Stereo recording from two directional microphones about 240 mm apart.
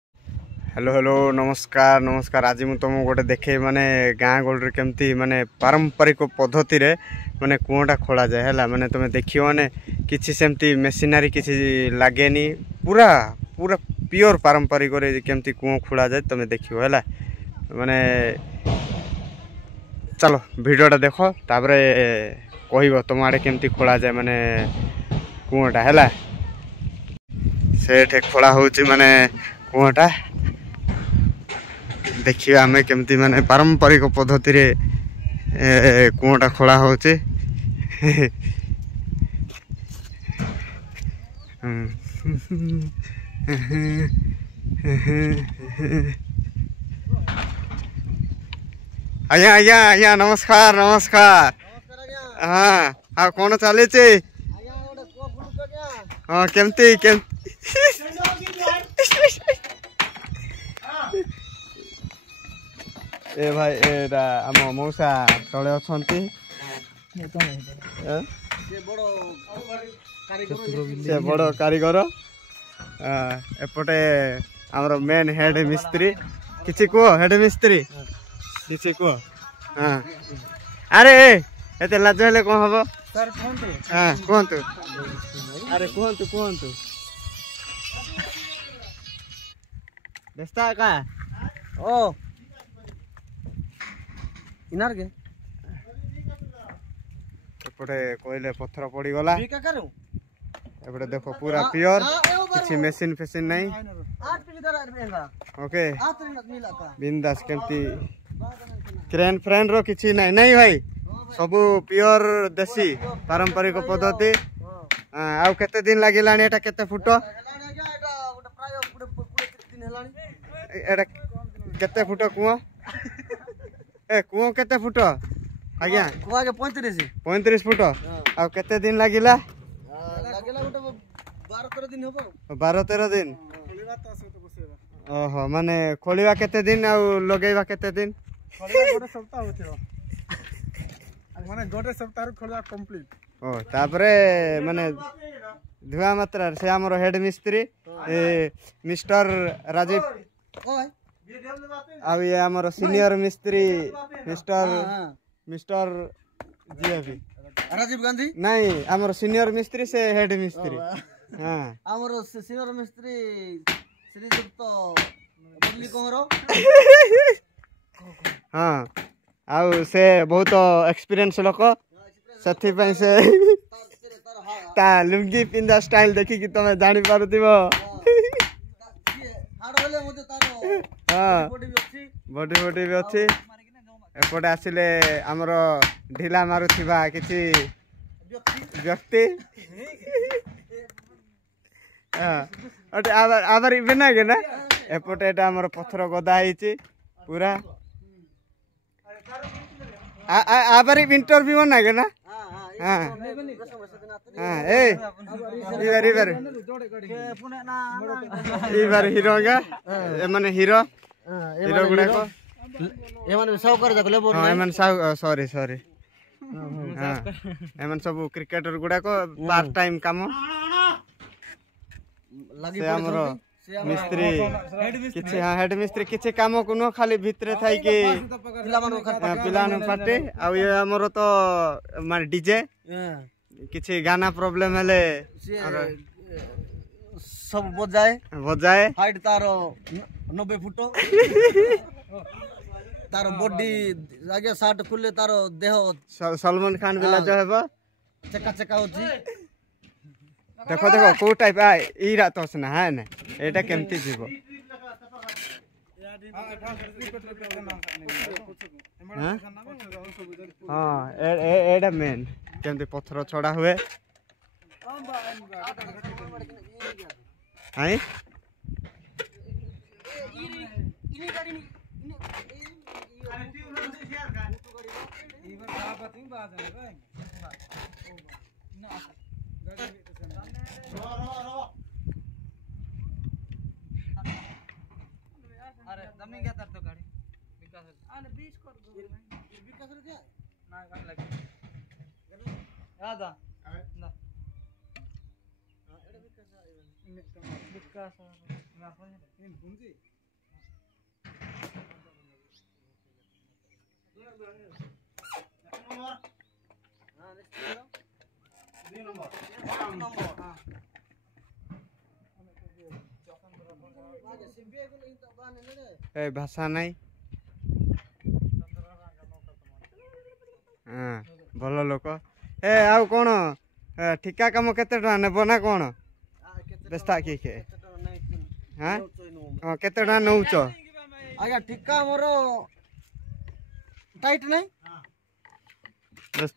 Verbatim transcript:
Hello hello नमस्कार नमस्कार। आज मुझे तुमको गोटे देखे माने गाँ गहली केमती माने पारंपरिक पद्धति रे माने कूटा खोला जाए है माने तुम देखियो माने किसी सेमती मेसिनारी किसी लगे नी पूरा पूरा प्योर पारंपरिक केमती कूह खोला जाए तुम देखियो है माने चलो वीडियोटा देख तापर कह तुम आड़े केमती खोला जाए माने कूटा है से खोला हो माने कूटा देखिए आम केमती माने पारंपरिक पद्धति रे कूटा खोला हो आज्ञा आज्ञा आज्ञा नमस्कार नमस्कार। हाँ हाँ कौन चली हाँ केमती केमती ए भाई एटा आम मौसा तले अछंती से बड़ कारीगर एपटे आमर मेन हेड मिस्त्री किसी कह हेड मिस्त्री किसी कह। हाँ अरे एते लाज हेले कौन हम हाँ कहतु अरे कहतु कहतु व्यस्त का ओ इनार के एपटे कहले पत्थर पड़ी गला एपटे देखो पूरा प्योर किसी मेसिन फेसिन नहीं ओके बिंदास केमती क्रेन फ्रेन रो किसी नहीं नहीं भाई सब प्योर देसी पारंपरिक पद्धति। आउ केते दिन लागिलानी एटा केते फुट एटा केते फुट कुआ ए कुओ केते फुट आज्ञा कुआ के पैंतीस पैंतीस फुट आ केते दिन लागिला लागिला गोटे बारह तेरह दिन हो बारह तेरह दिन खोलिबा तो से तो बसेबा ओहो माने खोलिबा केते दिन आ लगेबा केते दिन खोलिबा गोटे सप्ताह होथिरो माने गोटे सप्ताह रो खोलिबा कंप्लीट ओ तापरे माने धुआ मात्रा से हमर हेड मिस्त्री ए मिस्टर राजीव ओय अब ये हमारा सीनियर मिस्त्री मिस्टर मिस्टर जी अभी राजीव गांधी नहीं हमारा सीनियर मिस्त्री से हेड मिस्त्री। हाँ हमारा सीनियर मिस्त्री श्रीजुक्त बदली कोंगरो हाँ आउ से बहुत एक्सपीरियंस लोक सथि पई से ता लुंगी पिंदा स्टाइल देखि कि तमे जानि पारुतिबो हाड होले मते तारो हां बॉडी भी अछि बॉडी बॉडी भी अछि एपटे आसिले हमरो ढिला मारुथिबा किछि व्यक्ति हां अटे आबार आबार बिना के ना एपटे एटा हमरो पत्थर गदा हिची पूरा आ आबार इंटरव्यू ना के ना हां हां ए इबार इबार इबार हीरो गा ए माने हीरो हीरो गुडा को ए माने साउ कर देखले बोल हां ए माने साउ सॉरी सॉरी हां ए माने सब क्रिकेटर गुडा को पार्ट टाइम काम लागी से हमरो मिस्त्री किछि हां हेड मिस्त्री किछि काम कोनो खाली भितरे थाई के पिलामानो खाते पिलानो पाटे आ ये हमरो तो माने डीजे किछि गाना प्रॉब्लम हले सब बजाए बजाए हाइट तारो नब्बे फुट तारो बॉडी आगे शर्ट खुले तारो देह सलमान खान बिला जो हेबा चका चका होची देखो देखो को टाइप आ ईरा तोस ना है ना एटा केमती जीवो हां ए एटा मेन केमती पत्थर छोड़ा हुए हाय इनी गाड़ी नी अरे दमी क्या तर तो गाड़ी विकास आने बीस कर दो विकास रे क्या ना गाड़ी लगी याद आ ना एडे विकास विकास ना इन बुंजी हां दो नंबर नंबर हां ए भाषा नहीं हां भलो लोक ए आ कोन ठिका काम केते टका नेबो ना कोन बेस्ता की के हां हां केते टका नउचो आगा ठिका मोरो टाइट नहीं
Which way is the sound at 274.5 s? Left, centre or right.
Right.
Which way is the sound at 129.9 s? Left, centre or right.
Right.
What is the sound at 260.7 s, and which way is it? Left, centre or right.
Speech, left.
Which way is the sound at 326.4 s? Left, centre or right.
Centre.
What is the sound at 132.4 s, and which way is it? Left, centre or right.
Speech, centre.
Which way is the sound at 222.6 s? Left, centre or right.
Centre.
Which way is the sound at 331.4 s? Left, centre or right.
Right.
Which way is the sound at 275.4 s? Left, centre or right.
Centre.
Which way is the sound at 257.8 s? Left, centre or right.
Right.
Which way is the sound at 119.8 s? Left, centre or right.
Centre.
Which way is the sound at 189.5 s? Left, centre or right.
Centre.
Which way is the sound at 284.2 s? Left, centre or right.
Right.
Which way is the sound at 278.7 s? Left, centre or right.
Right.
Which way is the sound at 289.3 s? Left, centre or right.
Right.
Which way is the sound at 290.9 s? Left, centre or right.
Right.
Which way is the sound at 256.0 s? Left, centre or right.
Right.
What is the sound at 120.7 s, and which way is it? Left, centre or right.
Speech, centre.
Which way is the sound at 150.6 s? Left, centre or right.
Right.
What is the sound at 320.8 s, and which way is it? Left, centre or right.
Speech, centre.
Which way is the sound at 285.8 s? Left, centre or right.
Centre.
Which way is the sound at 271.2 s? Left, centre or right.
Centre.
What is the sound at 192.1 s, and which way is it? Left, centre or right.
Speech, centre.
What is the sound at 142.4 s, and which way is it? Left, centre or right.
Speech, centre.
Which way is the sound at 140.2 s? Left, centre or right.
Centre.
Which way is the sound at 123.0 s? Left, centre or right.
Centre.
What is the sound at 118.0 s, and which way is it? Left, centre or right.
Chop, centre.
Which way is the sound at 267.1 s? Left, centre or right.
Centre.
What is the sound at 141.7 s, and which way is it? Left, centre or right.
Speech, left.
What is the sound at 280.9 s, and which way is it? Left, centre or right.
Speech, right.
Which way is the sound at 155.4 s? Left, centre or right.
Centre.